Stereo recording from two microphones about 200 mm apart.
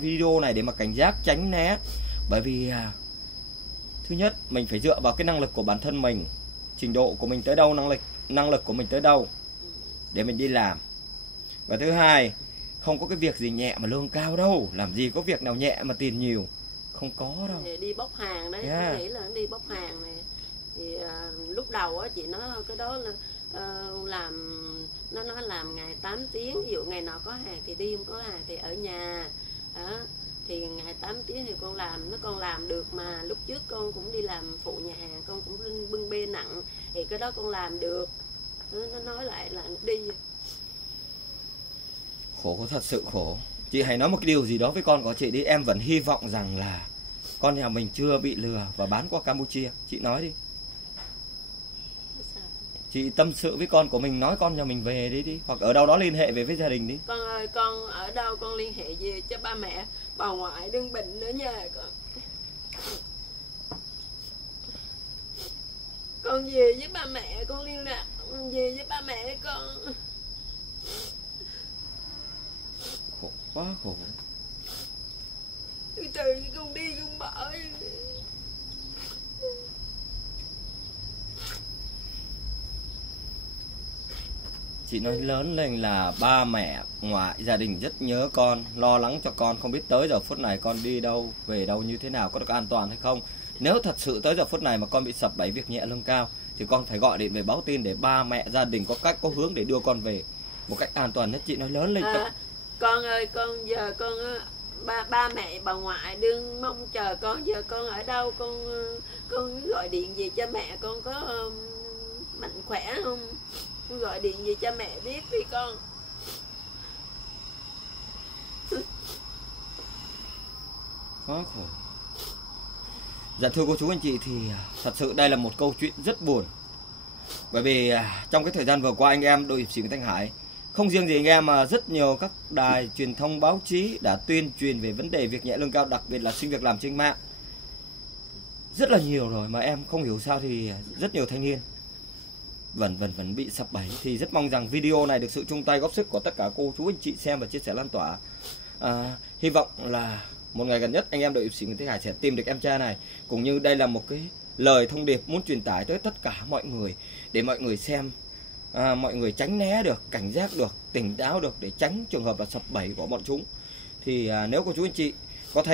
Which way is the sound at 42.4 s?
35° right (ahead or behind).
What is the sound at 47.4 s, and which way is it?
Speech, 40° right (ahead or behind).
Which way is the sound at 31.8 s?
Centre (ahead or behind).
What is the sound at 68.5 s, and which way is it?
Speech, centre (ahead or behind).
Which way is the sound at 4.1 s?
40° right (ahead or behind).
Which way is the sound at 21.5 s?
Centre (ahead or behind).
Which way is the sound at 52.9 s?
40° right (ahead or behind).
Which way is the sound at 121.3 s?
35° right (ahead or behind).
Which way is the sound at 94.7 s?
35° right (ahead or behind).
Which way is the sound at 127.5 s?
40° right (ahead or behind).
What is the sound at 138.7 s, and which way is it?
Speech, 40° right (ahead or behind).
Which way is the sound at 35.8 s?
Centre (ahead or behind).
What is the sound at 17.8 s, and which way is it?
Speech, centre (ahead or behind).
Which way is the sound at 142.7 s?
35° right (ahead or behind).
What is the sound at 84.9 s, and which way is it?
Speech, 35° right (ahead or behind).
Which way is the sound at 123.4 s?
35° right (ahead or behind).